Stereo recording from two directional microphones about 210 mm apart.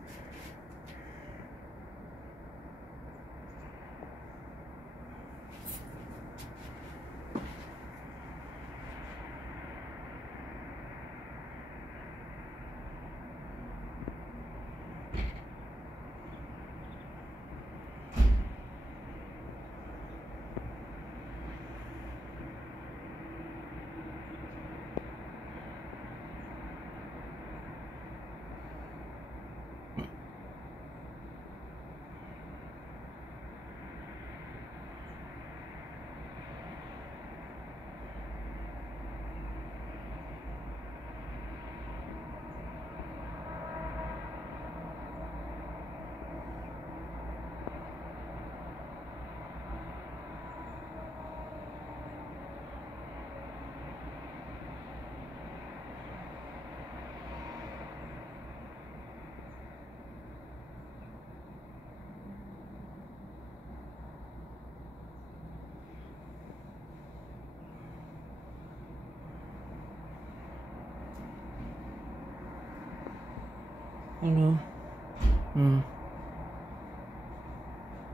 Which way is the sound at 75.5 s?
20° right (ahead or behind).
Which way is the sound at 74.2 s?
40° right (ahead or behind).